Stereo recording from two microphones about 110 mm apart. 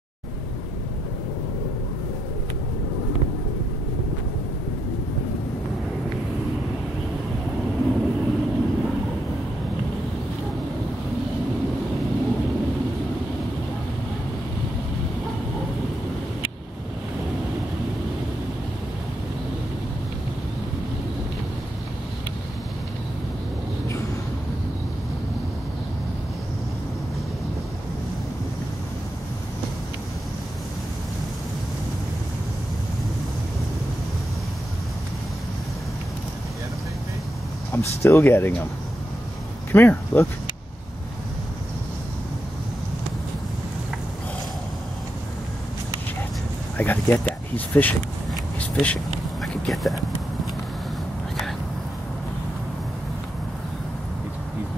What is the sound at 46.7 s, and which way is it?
Speech, 15° left (ahead or behind).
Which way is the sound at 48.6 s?
10° left (ahead or behind).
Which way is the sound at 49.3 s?
Centre (ahead or behind).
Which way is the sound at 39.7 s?
20° left (ahead or behind).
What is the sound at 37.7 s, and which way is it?
Speech, 20° left (ahead or behind).